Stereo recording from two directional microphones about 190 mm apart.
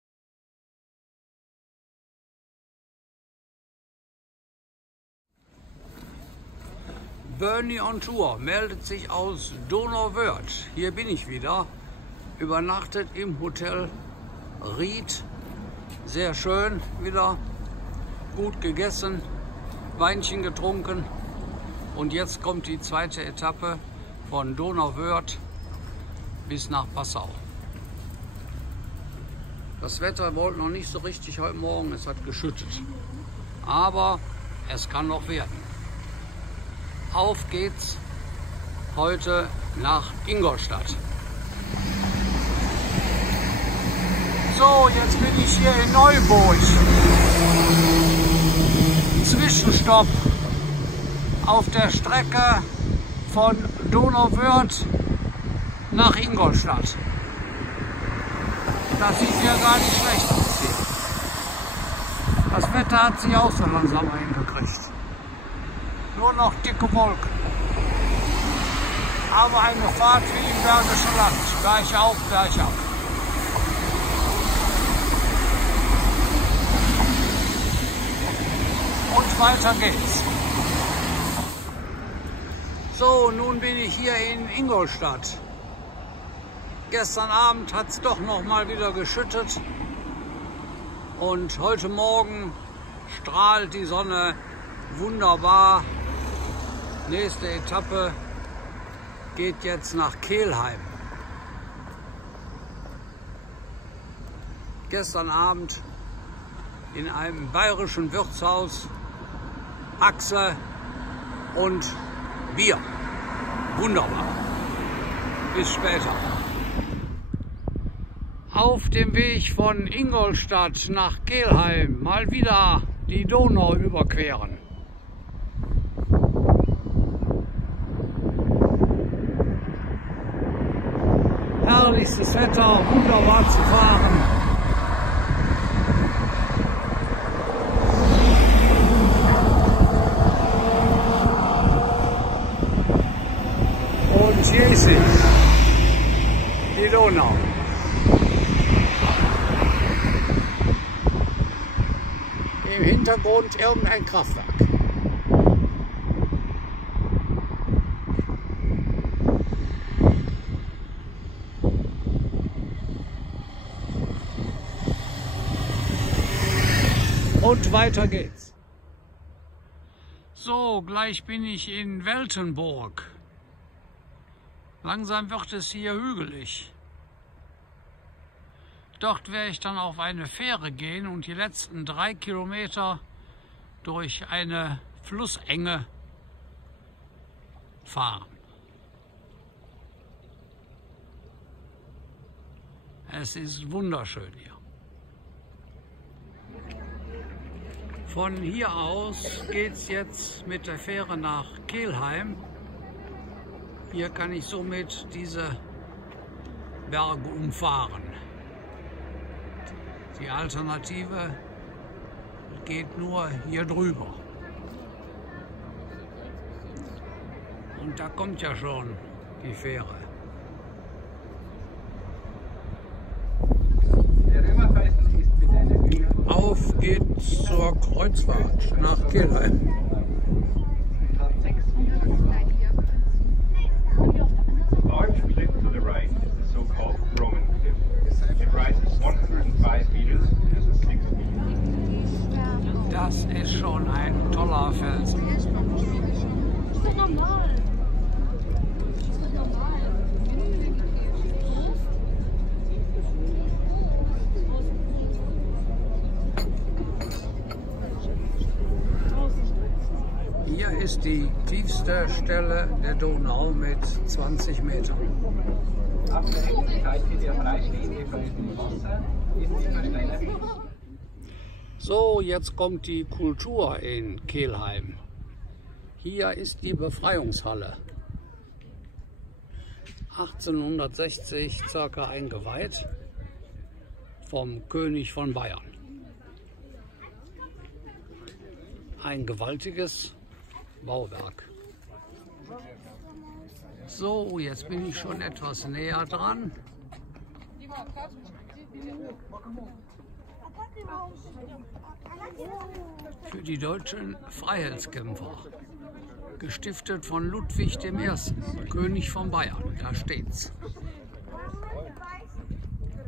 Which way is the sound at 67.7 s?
50° right (ahead or behind).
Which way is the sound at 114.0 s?
20° left (ahead or behind).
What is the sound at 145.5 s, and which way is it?
Vehicle, 40° left (ahead or behind).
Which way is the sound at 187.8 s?
10° right (ahead or behind).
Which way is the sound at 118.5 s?
10° right (ahead or behind).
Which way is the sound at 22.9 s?
5° right (ahead or behind).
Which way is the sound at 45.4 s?
10° right (ahead or behind).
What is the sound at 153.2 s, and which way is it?
Speech, 45° left (ahead or behind).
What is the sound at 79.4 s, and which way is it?
Speech, 10° right (ahead or behind).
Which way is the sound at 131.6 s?
10° right (ahead or behind).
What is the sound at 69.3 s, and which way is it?
Speech, 15° right (ahead or behind).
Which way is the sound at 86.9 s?
15° right (ahead or behind).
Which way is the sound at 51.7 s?
10° right (ahead or behind).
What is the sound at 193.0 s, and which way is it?
Speech, 10° right (ahead or behind).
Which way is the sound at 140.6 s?
35° left (ahead or behind).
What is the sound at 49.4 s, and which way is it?
Speech, 10° right (ahead or behind).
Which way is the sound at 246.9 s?
40° left (ahead or behind).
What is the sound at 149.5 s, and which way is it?
Wind noise, 45° right (ahead or behind).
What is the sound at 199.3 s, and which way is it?
Speech, 25° left (ahead or behind).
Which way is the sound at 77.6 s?
30° left (ahead or behind).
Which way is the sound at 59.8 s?
30° right (ahead or behind).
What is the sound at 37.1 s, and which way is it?
Speech, 5° right (ahead or behind).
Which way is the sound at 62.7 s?
10° right (ahead or behind).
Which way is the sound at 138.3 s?
40° left (ahead or behind).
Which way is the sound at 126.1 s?
5° left (ahead or behind).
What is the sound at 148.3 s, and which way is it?
Vehicle, 40° left (ahead or behind).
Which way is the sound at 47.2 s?
50° right (ahead or behind).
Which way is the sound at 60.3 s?
15° right (ahead or behind).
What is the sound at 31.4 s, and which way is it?
Speech, 45° left (ahead or behind).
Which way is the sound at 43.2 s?
50° right (ahead or behind).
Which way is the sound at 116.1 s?
25° left (ahead or behind).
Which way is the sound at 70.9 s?
10° right (ahead or behind).